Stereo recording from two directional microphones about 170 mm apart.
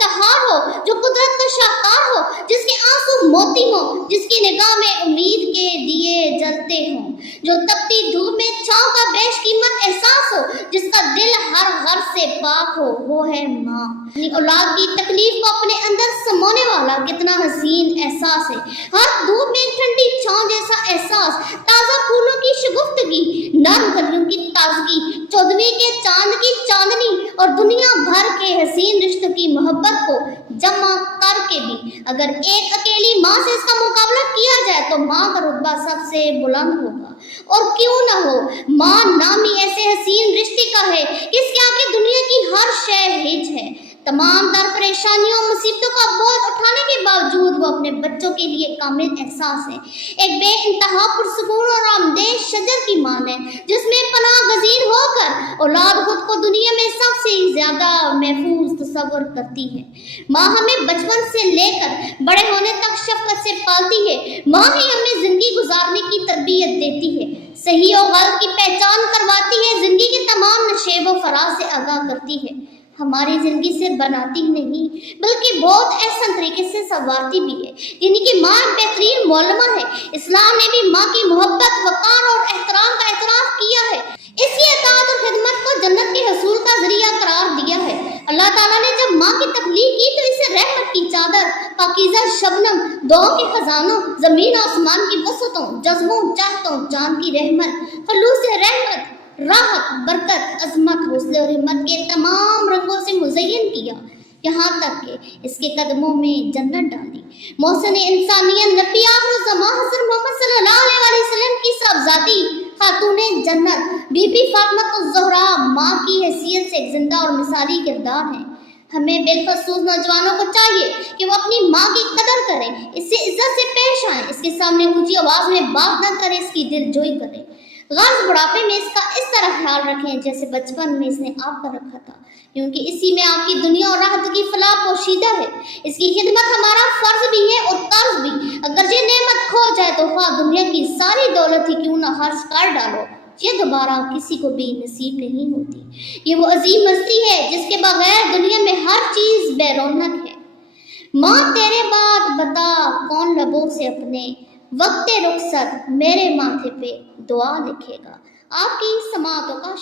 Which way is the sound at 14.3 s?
30° left (ahead or behind).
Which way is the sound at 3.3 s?
35° left (ahead or behind).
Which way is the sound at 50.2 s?
30° left (ahead or behind).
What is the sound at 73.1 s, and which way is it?
A child's voice, 30° left (ahead or behind).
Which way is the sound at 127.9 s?
30° left (ahead or behind).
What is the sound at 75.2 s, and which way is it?
A child's voice, 30° left (ahead or behind).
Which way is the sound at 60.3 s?
35° left (ahead or behind).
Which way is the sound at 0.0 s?
35° left (ahead or behind).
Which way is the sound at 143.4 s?
30° left (ahead or behind).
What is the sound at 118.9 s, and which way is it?
Child singing, 30° left (ahead or behind).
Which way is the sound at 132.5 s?
30° left (ahead or behind).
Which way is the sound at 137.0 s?
30° left (ahead or behind).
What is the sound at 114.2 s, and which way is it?
A child's voice, 30° left (ahead or behind).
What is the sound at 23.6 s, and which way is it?
A child's voice, 30° left (ahead or behind).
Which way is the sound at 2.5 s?
35° left (ahead or behind).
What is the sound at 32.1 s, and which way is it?
Child singing, 30° left (ahead or behind).